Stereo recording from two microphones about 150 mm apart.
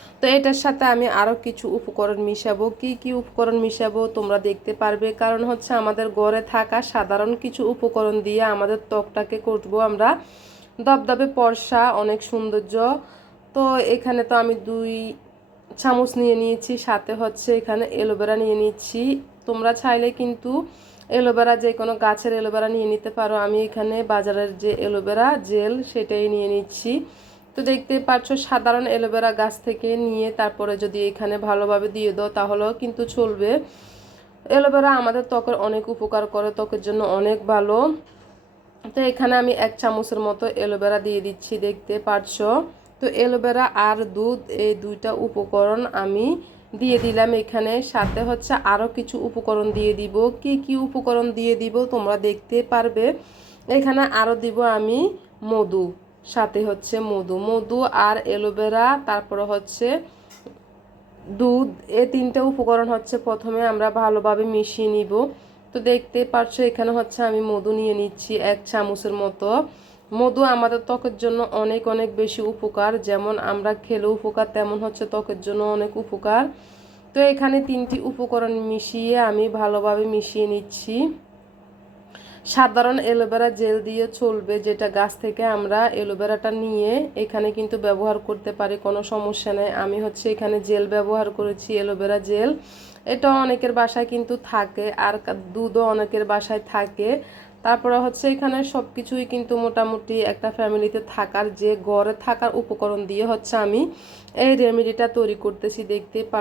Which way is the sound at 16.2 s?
15° right (ahead or behind).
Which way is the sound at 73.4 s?
10° right (ahead or behind).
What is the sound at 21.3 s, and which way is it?
A woman's voice, 10° right (ahead or behind).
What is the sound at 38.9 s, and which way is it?
A woman's voice, 15° right (ahead or behind).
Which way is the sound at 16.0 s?
5° right (ahead or behind).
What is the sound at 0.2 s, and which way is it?
A woman's voice, 10° right (ahead or behind).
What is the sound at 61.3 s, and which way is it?
A woman's voice, 15° right (ahead or behind).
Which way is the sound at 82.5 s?
15° right (ahead or behind).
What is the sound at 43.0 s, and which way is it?
A woman's voice, 25° right (ahead or behind).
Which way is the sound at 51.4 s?
20° right (ahead or behind).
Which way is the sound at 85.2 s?
15° right (ahead or behind).